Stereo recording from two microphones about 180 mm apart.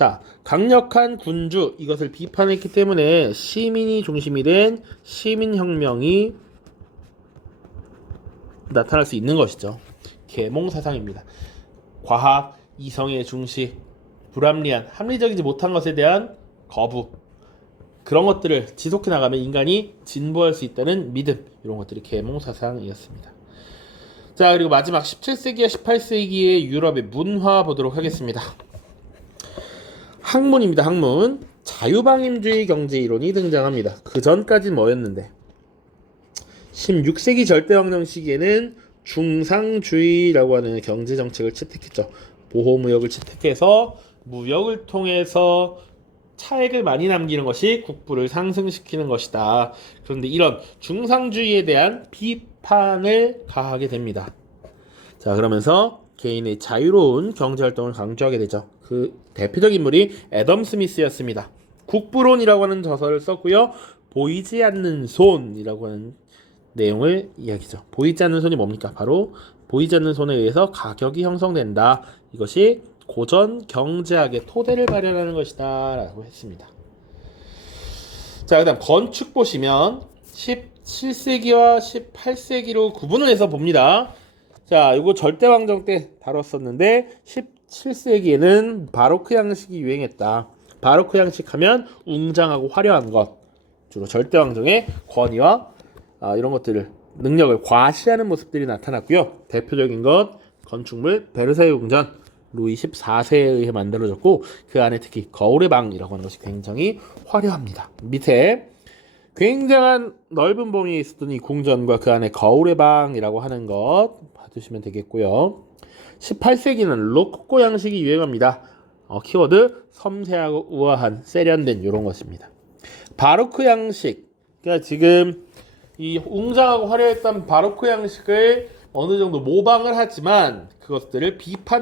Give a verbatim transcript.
자, 강력한 군주 이것을 비판했기 때문에 시민이 중심이 된 시민혁명이 나타날 수 있는 것이죠. 계몽사상입니다. 과학, 이성의 중시, 불합리한, 합리적이지 못한 것에 대한 거부, 그런 것들을 지속해 나가면 인간이 진보할 수 있다는 믿음, 이런 것들이 계몽사상이었습니다. 자, 그리고 마지막 십칠 세기와 십팔 세기의 유럽의 문화 보도록 하겠습니다. 학문입니다. 학문. 자유방임주의 경제이론이 등장합니다. 그 전까지는 뭐였는데, 십육 세기 절대왕정 시기에는 중상주의라고 하는 경제정책을 채택했죠. 보호무역을 채택해서 무역을 통해서 차액을 많이 남기는 것이 국부를 상승시키는 것이다. 그런데 이런 중상주의에 대한 비판을 가하게 됩니다. 자, 그러면서 개인의 자유로운 경제활동을 강조하게 되죠. 그 대표적인 인물이 애덤 스미스였습니다. 국부론이라고 하는 저서를 썼고요. 보이지 않는 손이라고 하는 내용을 이야기죠. 보이지 않는 손이 뭡니까? 바로 보이지 않는 손에 의해서 가격이 형성된다. 이것이 고전 경제학의 토대를 마련하는 것이다 라고 했습니다. 자, 그 다음 건축 보시면 십칠 세기와 십팔 세기로 구분을 해서 봅니다. 자, 이거 절대왕정 때 다뤘었는데 십칠 세기에는 바로크 양식이 유행했다. 바로크 양식 하면 웅장하고 화려한 것, 주로 절대왕정의 권위와 아, 이런 것들을, 능력을 과시하는 모습들이 나타났고요. 대표적인 것 건축물 베르사유 궁전, 루이 십사 세에 의해 만들어졌고 그 안에 특히 거울의 방이라고 하는 것이 굉장히 화려합니다. 밑에 굉장한 넓은 범위에 있었던 이 궁전과 그 안에 거울의 방이라고 하는 것 봐주시면 되겠고요. 십팔 세기는 로코코 양식이 유행합니다. 어, 키워드 섬세하고 우아한, 세련된 이런 것입니다. 바로크 양식, 그러니까 지금 이 웅장하고 화려했던 바로크 양식을 어느 정도 모방을 하지만 그것들을 비판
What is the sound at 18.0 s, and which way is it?
Speech, 20° right (ahead or behind).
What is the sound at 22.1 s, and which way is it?
A man's voice, 35° right (ahead or behind).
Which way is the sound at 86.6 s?
50° right (ahead or behind).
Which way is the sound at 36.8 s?
25° right (ahead or behind).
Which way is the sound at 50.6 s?
55° right (ahead or behind).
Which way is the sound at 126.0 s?
25° right (ahead or behind).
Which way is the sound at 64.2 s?
30° right (ahead or behind).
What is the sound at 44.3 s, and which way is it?
Speech, 50° right (ahead or behind).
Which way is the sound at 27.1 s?
40° right (ahead or behind).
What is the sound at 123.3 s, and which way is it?
Speech, 50° right (ahead or behind).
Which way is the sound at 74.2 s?
25° right (ahead or behind).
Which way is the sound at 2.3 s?
30° right (ahead or behind).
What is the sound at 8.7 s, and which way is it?
Speech, 30° right (ahead or behind).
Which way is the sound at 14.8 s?
20° right (ahead or behind).